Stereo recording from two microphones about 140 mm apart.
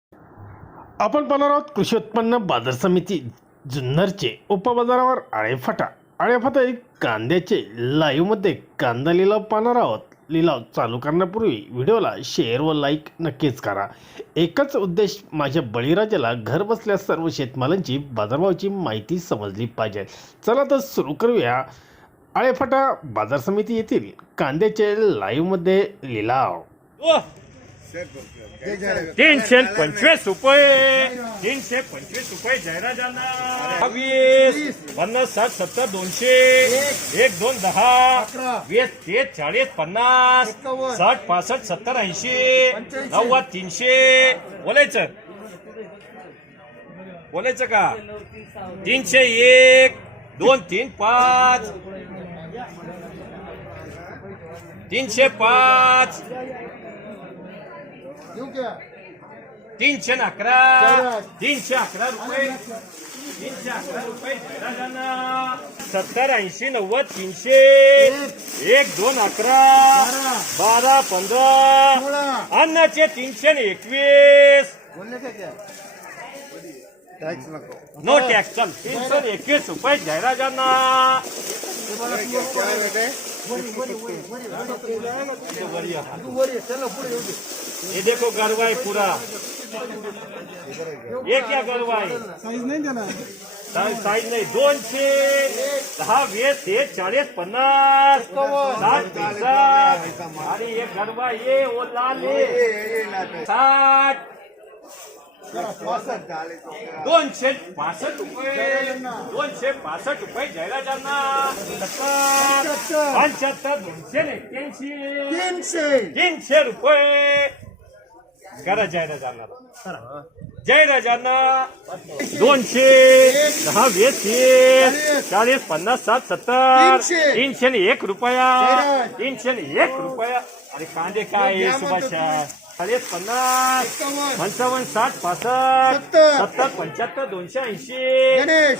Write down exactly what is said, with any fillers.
आपण पाहणार आहोत कृषी उत्पन्न बाजार समिती जुन्नरचे उपबाजारावर आळेफाटा आळेफाटा एक कांद्याचे लाईव्हमध्ये कांदा लिलाव पाहणार आहोत। लिलाव चालू करण्यापूर्वी व्हिडिओला शेअर व लाईक नक्कीच करा। एकच उद्देश, माझ्या बळीराजाला घर बसल्या सर्व शेतमालांची बाजारभावाची माहिती समजली पाहिजे। चला तर सुरू करूया आळेफाटा बाजार समिती येथील कांद्याचे लाईव्हमध्ये लिलाव। तीनशे पंचवीस रुपये तीनशे पंचवीस रुपये जयराजांना वीस पन्नास साठ सत्तर दोनशे एक दोन दहा वीस तीस चाळीस पन्नास साठ पासष्ट सत्तर ऐंशी नव्वद तीनशे बोलायचं बोलायचं का तीनशे एक दोन तीन पाच तीनशे पाच तीनशे अकरा तीनशे अकरा रुपये तीनशे अकरा रुपये सत्तर ऐंशी नव्वद तीनशे एक दोन अकरा बारा पंधरा अन्नाचे तीनशे एकवीस नो टॅक्स चल तीनशे एकवीस रुपये जयराजांना ये देखो गरवा है पूरा, ये क्या गरवा है? साइज नहीं देना, साइज नहीं। दोनशे दहा वीस तीस चाळीस पन्नास साठ पैंसठ अरे ये गरवा ये वो लाल है साठ दोनशे पासष्ट रुपये दोनशे पासष्ट रुपये जयराजांना सत्तर पंच्याहत्तर दोनशे एक्क्याऐंशी तीनशे तीनशे रुपये करा जयराजांना जयराजांना दोनशे दहा वीस तीस चाळीस पन्नास साठ सत्तर तीनशे एक रुपया तीनशे एक रुपया अरे कांदे काय आहे सुभाषा चाळीस पन्नास पंचावन्न साठ पासष्ट सत्तर पंच्याहत्तर दोनशे ऐंशी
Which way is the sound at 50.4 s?
55° right (ahead or behind).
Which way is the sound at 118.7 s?
70° right (ahead or behind).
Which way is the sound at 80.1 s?
Centre (ahead or behind).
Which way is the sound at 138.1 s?
35° left (ahead or behind).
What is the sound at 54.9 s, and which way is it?
Speech, 55° right (ahead or behind).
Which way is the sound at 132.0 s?
70° right (ahead or behind).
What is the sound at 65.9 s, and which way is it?
Speech, 90° right.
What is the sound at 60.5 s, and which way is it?
Speech, 40° right (ahead or behind).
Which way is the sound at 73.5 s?
50° right (ahead or behind).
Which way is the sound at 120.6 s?
55° right (ahead or behind).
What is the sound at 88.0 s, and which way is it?
Speech, 70° right (ahead or behind).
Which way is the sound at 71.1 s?
40° right (ahead or behind).